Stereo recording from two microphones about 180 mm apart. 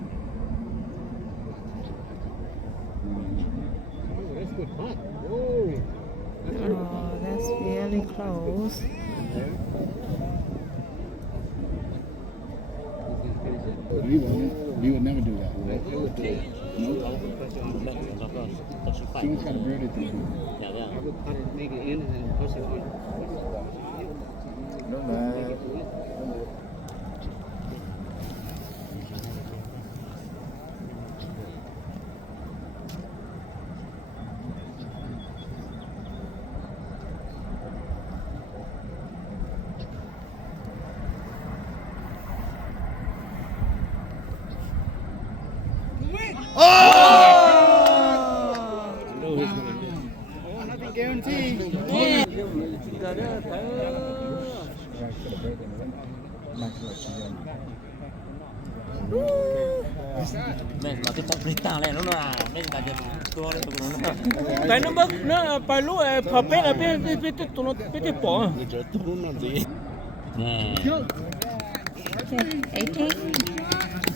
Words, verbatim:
That's good putt. Whoa. Oh, that's really close. We would, we would never do that. No. Someone's got to bird it through. Yeah, yeah. I would put it, make it in and push it on. No, man. Guarantee. Mà cái bóng ta này nó là đây làตัวเลยแต่น้ำมันน่ะไปรู้ไอ้พอเป็นไอ้เป็นเป็นตัวนั้นเป็นปอตัวนั้นดีeighteen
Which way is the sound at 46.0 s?
85° left.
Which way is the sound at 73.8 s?
70° left (ahead or behind).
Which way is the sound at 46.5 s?
Centre (ahead or behind).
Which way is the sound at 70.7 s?
65° right (ahead or behind).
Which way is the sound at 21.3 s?
55° right (ahead or behind).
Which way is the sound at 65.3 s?
15° left (ahead or behind).